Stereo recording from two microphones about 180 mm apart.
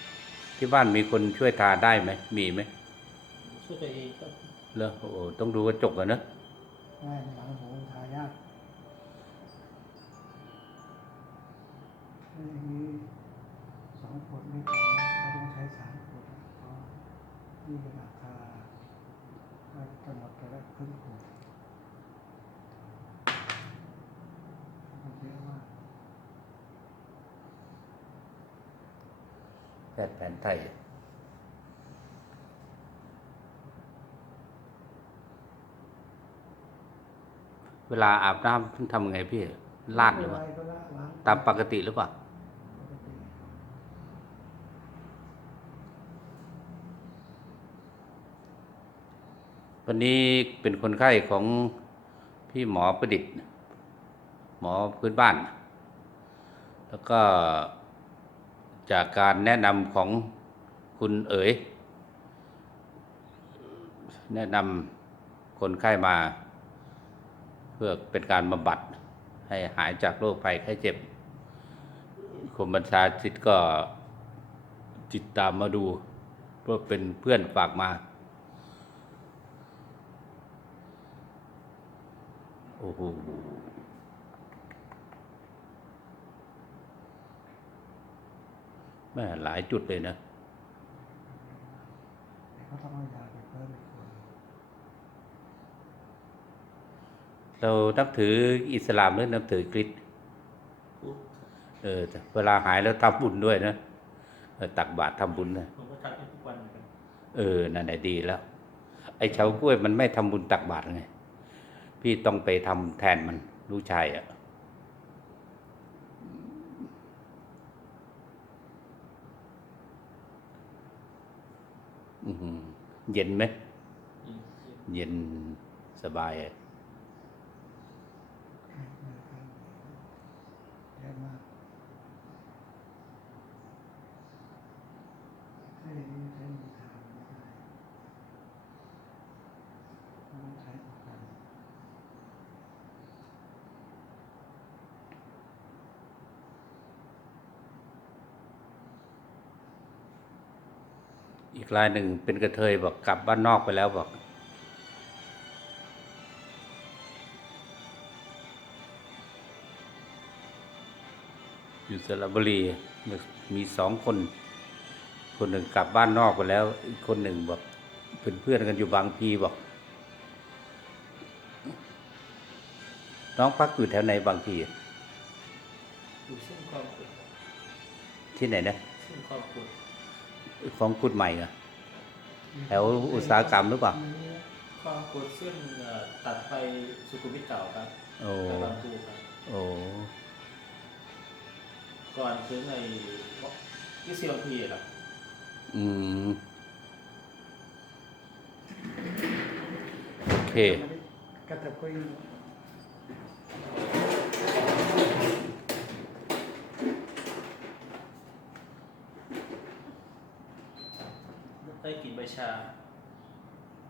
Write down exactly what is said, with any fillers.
ที่บ้านมีคนช่วยทาได้ไหมมีไหมช่วยตัวเองครับเหรอโอ้ต้องดูกระจกกันนะไม่หลังหูทายากมีสองขวดไม่พอเราต้องใช้สามขวดเพราะนี่เป็นราคาจะหมดไปแล้วครึ่งขวดมันเยอะมากแพทย์แผนไทยเวลาอาบน้ำทำไงพี่ลาดหรือเปล่าตามปกติหรือเปล่าวันนี้เป็นคนไข้ของพี่หมอประดิษฐ์หมอพื้นบ้านแล้วก็จากการแนะนำของคุณเอ๋ยแนะนำคนไข้มาเพื่อเป็นการบำบัดให้หายจากโรคภัยไข้เจ็บคุณบัญชาจิตก็ติดตามมาดูเพื่อเป็นเพื่อนฝากมาโอ้โหแม่หลายจุดเลยนะเขาต้องเอายาไปเพิ่มอีกคนเรานับถืออิสลามหรือนับถือคริสต์เออเวลาหายแล้วทำบุญด้วยนะตักบาตรทำบุญนะผมก็ทำทุกวันเหมือนกันเออนั่นแหละดีแล้วไอ้เฉากล้วยมันไม่ทำบุญตักบาตรไงพี่ต้องไปทำแทนมันลูกชายอ่ะเย็นไหมเย็นสบายเลยอีกรายหนึ่งเป็นกระเทยบอกกลับบ้านนอกไปแล้วบอกอยู่สระบุรีมีสองคนคนหนึ่งกลับบ้านนอกไปแล้วอีกคนหนึ่งบอกเป็นเพื่อนกันอยู่บางพีบอกน้องพักอยู่แถวไหนบางพีอยู่เส้นคลองขุดที่ไหนนะเส้นคลองขุดของขุดใหม่เหรอแถวอุตสาหกรรมหรือเปล่าคลองขุดเส้นตัดไปสุขุมวิทเก่าครับโอ้บางปูครับโอ้ก่อนถึงในที่ซีโอพีเหรออืมโอเคกระตับคุยได้กินใบชา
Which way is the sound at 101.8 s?
10° left (ahead or behind).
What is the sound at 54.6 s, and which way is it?
Speech, 5° left (ahead or behind).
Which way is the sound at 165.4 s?
10° left (ahead or behind).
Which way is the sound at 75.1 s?
10° left (ahead or behind).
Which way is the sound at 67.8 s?
5° left (ahead or behind).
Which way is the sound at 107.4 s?
10° left (ahead or behind).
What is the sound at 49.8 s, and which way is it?
Speech, centre (ahead or behind).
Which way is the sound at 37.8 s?
5° right (ahead or behind).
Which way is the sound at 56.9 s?
5° left (ahead or behind).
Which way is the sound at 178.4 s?
10° left (ahead or behind).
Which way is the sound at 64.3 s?
5° left (ahead or behind).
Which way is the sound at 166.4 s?
10° left (ahead or behind).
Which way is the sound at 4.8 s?
10° left (ahead or behind).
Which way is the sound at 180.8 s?
15° left (ahead or behind).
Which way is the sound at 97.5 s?
10° left (ahead or behind).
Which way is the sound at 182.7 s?
15° left (ahead or behind).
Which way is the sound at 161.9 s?
10° left (ahead or behind).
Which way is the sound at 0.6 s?
10° left (ahead or behind).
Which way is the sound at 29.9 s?
20° right (ahead or behind).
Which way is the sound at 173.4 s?
15° left (ahead or behind).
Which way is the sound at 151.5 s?
5° left (ahead or behind).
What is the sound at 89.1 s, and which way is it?
A man's voice, 10° left (ahead or behind).